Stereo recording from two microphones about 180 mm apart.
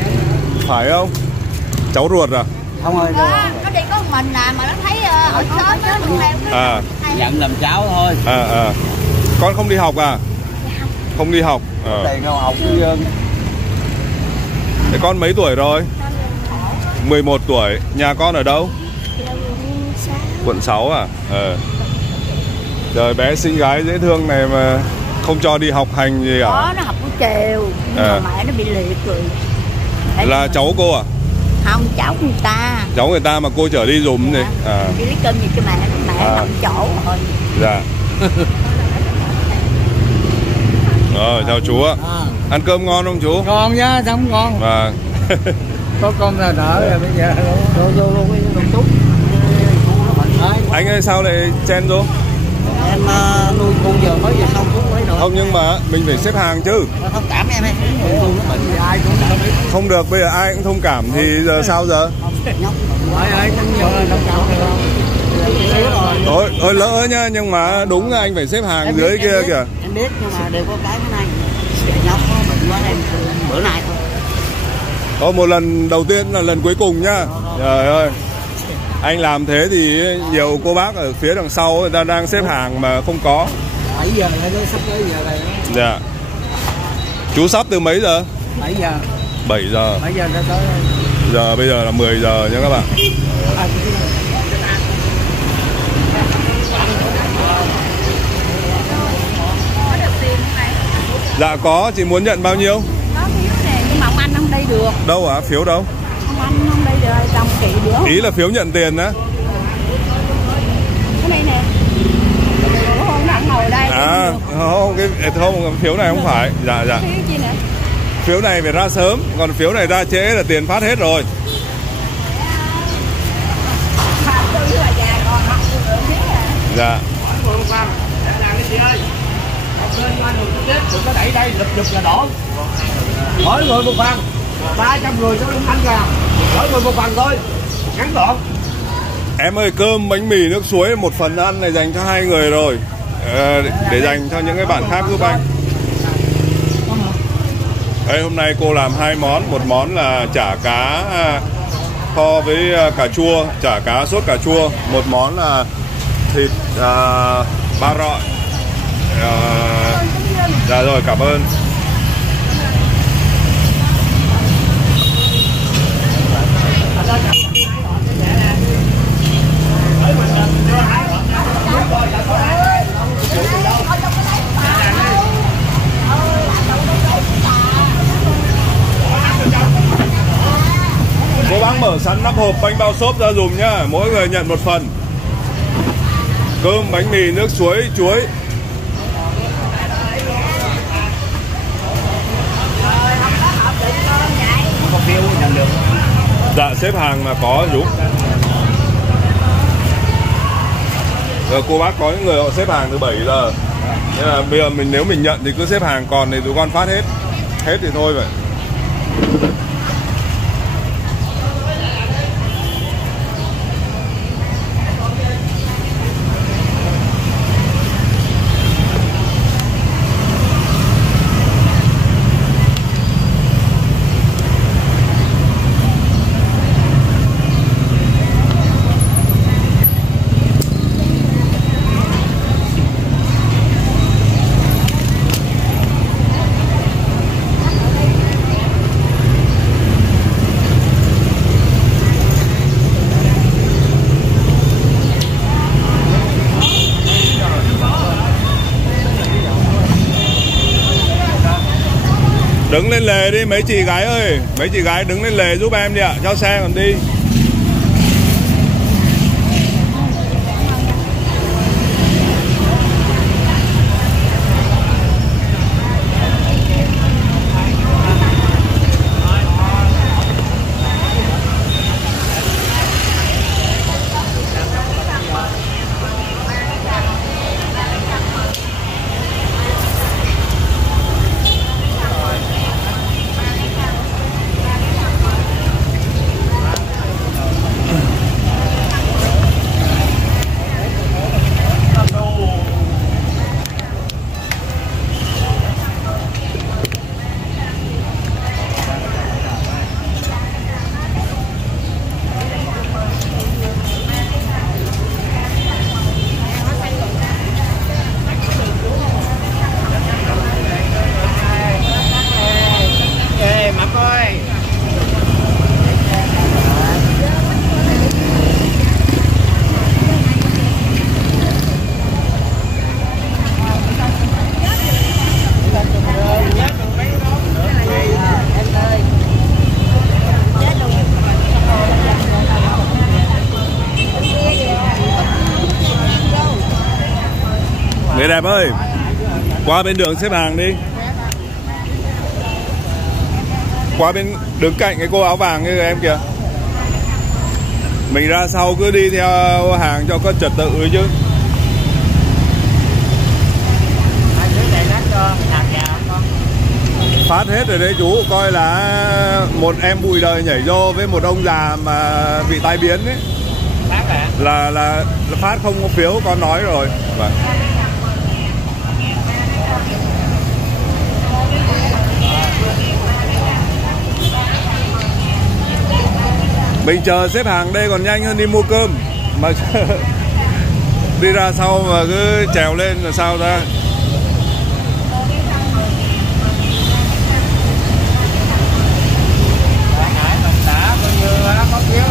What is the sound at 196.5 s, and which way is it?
Speech, 5° left (ahead or behind).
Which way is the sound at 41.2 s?
Centre (ahead or behind).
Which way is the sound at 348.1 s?
15° right (ahead or behind).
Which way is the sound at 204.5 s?
10° left (ahead or behind).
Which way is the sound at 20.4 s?
5° left (ahead or behind).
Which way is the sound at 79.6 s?
20° right (ahead or behind).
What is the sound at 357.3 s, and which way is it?
Speech, 20° right (ahead or behind).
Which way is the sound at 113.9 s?
15° right (ahead or behind).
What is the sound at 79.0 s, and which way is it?
Speech, centre (ahead or behind).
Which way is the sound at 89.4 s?
5° left (ahead or behind).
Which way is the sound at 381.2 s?
10° right (ahead or behind).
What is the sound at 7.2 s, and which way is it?
Speech, 30° left (ahead or behind).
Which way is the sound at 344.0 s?
5° right (ahead or behind).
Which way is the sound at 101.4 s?
Centre (ahead or behind).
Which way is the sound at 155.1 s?
20° right (ahead or behind).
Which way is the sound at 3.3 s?
50° left (ahead or behind).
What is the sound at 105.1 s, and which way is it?
Speech, 15° right (ahead or behind).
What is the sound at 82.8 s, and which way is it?
Speech, centre (ahead or behind).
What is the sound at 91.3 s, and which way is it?
Speech, 15° right (ahead or behind).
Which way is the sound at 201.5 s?
10° left (ahead or behind).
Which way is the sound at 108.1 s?
10° right (ahead or behind).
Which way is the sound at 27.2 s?
15° right (ahead or behind).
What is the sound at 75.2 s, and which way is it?
Speech, 10° left (ahead or behind).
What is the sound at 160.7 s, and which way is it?
Speech, centre (ahead or behind).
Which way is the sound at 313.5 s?
40° right (ahead or behind).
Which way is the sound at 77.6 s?
Centre (ahead or behind).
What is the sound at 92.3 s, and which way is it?
Vehicle, 10° right (ahead or behind).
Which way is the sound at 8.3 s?
5° right (ahead or behind).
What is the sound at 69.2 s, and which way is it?
Speech, 10° right (ahead or behind).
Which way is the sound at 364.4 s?
10° right (ahead or behind).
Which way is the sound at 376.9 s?
15° right (ahead or behind).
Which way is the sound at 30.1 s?
Centre (ahead or behind).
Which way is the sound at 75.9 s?
25° right (ahead or behind).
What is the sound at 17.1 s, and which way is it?
Speech, centre (ahead or behind).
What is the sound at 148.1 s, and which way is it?
Speech, 5° right (ahead or behind).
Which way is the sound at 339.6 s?
5° left (ahead or behind).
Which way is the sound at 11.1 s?
Centre (ahead or behind).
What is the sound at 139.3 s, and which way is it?
Speech, 10° right (ahead or behind).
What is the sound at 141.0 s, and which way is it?
Speech, 20° right (ahead or behind).